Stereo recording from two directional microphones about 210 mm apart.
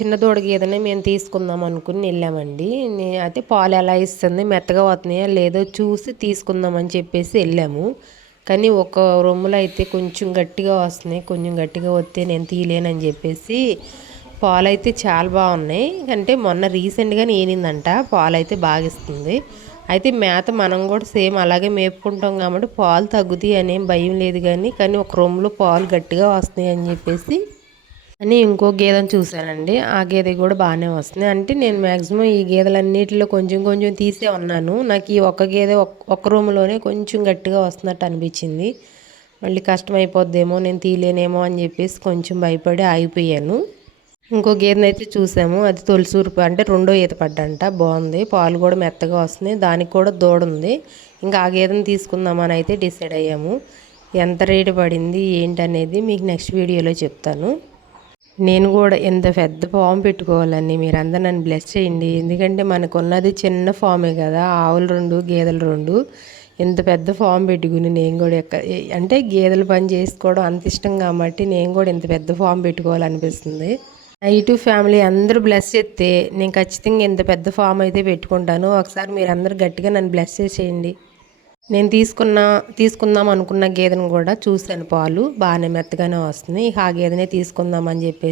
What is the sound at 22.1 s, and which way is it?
Speech, 35° right (ahead or behind).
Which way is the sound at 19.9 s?
35° right (ahead or behind).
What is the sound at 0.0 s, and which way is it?
Speech, 40° right (ahead or behind).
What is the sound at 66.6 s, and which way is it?
A woman's voice, 45° right (ahead or behind).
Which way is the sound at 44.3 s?
40° right (ahead or behind).